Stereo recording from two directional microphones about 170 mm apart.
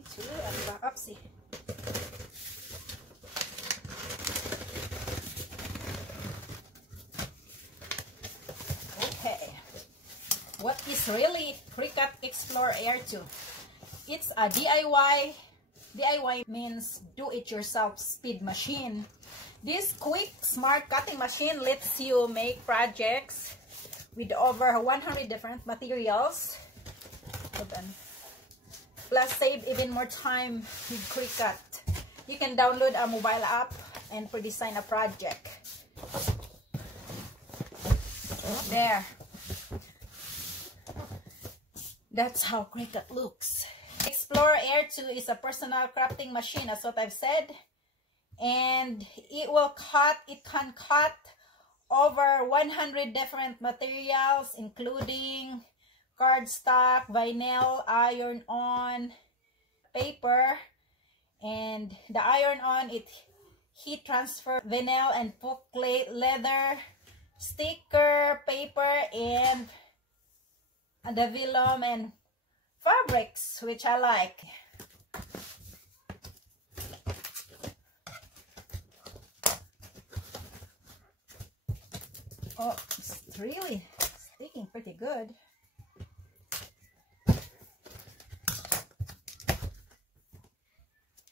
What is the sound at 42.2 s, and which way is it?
Speech, 20° left (ahead or behind).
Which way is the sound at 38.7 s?
15° left (ahead or behind).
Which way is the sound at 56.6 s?
30° left (ahead or behind).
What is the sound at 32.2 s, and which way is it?
Speech, 15° left (ahead or behind).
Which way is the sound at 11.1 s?
30° left (ahead or behind).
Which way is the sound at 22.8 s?
5° left (ahead or behind).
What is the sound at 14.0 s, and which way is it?
A woman's voice, 30° left (ahead or behind).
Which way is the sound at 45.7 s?
25° left (ahead or behind).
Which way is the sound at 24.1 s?
15° left (ahead or behind).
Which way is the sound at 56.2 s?
30° left (ahead or behind).